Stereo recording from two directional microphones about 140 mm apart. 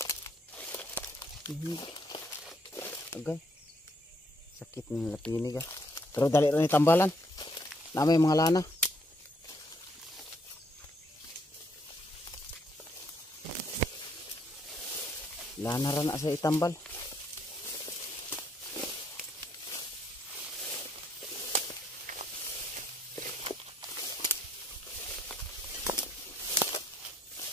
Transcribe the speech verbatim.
Agay. Sakit ng lapinig ah. Pero dali rin tambalan. Na may mga lana. Lana rin na sa itambal.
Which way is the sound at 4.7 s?
10° left (ahead or behind).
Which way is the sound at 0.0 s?
20° left (ahead or behind).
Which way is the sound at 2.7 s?
15° left (ahead or behind).